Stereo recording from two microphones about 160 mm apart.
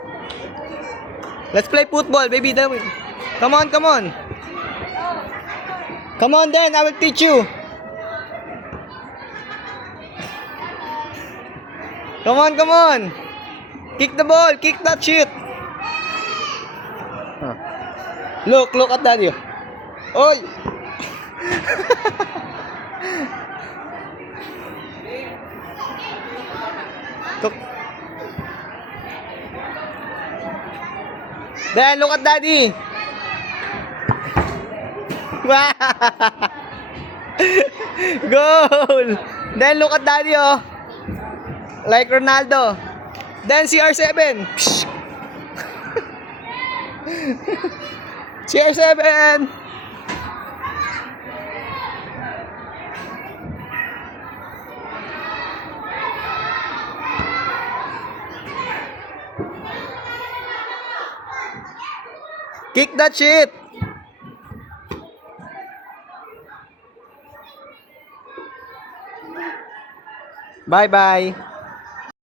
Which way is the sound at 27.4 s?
30° left (ahead or behind).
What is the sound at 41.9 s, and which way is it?
A man's voice, 30° left (ahead or behind).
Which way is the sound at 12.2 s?
40° left (ahead or behind).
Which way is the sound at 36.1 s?
35° left (ahead or behind).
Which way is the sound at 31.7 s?
35° left (ahead or behind).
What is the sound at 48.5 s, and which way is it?
Speech, 35° left (ahead or behind).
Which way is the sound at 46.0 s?
25° left (ahead or behind).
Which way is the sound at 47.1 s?
55° left (ahead or behind).